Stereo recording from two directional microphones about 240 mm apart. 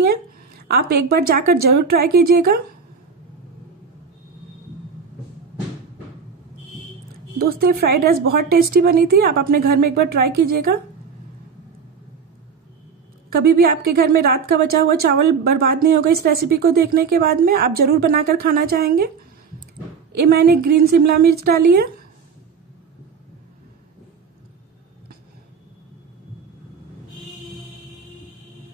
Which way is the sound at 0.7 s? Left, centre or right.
Right.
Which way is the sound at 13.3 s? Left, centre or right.
Right.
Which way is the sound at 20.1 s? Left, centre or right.
Right.